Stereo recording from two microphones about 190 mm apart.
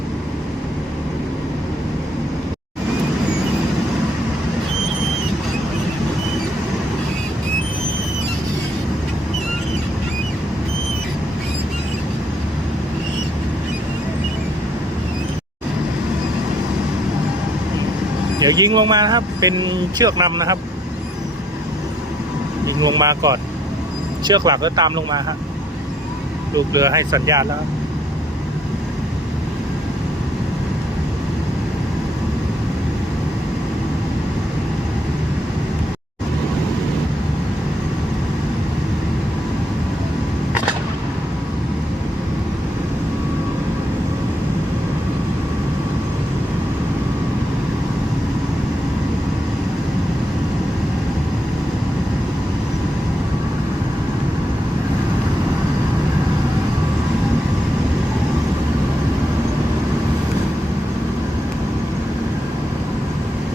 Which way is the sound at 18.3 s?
20° right (ahead or behind).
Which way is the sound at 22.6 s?
20° right (ahead or behind).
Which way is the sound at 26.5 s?
20° right (ahead or behind).